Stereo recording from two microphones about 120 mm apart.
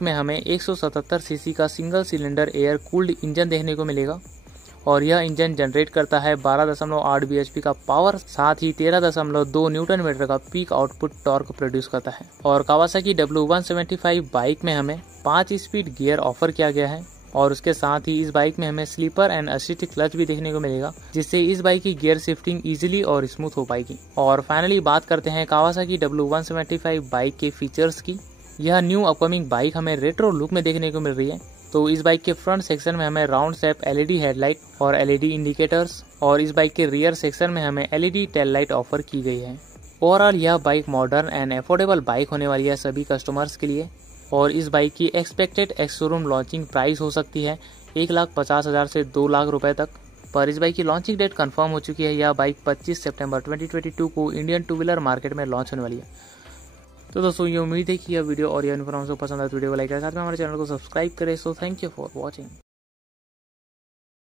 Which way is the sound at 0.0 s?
30° right (ahead or behind).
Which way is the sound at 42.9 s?
35° right (ahead or behind).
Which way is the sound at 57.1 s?
45° right (ahead or behind).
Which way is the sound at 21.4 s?
30° right (ahead or behind).